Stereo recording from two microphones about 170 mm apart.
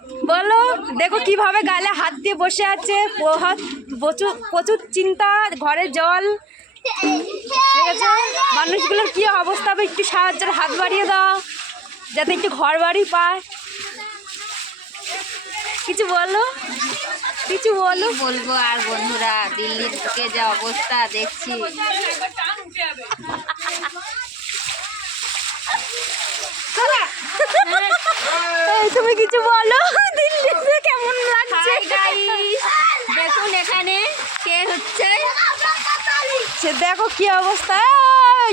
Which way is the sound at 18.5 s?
15° left (ahead or behind).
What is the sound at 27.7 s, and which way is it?
Speech, centre (ahead or behind).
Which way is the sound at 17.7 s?
5° right (ahead or behind).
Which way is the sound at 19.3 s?
15° left (ahead or behind).